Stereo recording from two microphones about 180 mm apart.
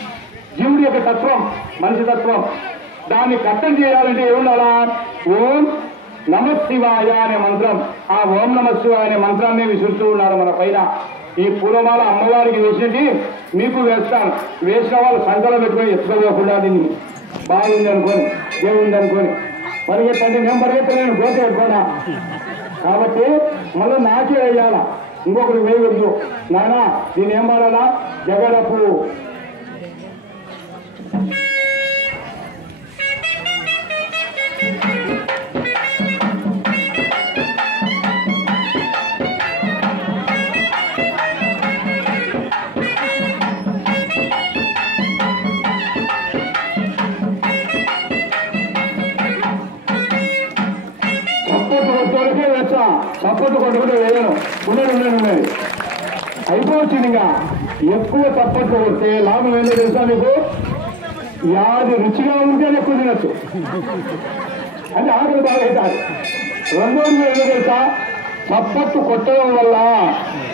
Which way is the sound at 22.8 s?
50° right (ahead or behind).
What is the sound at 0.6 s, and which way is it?
A man's voice, 60° right (ahead or behind).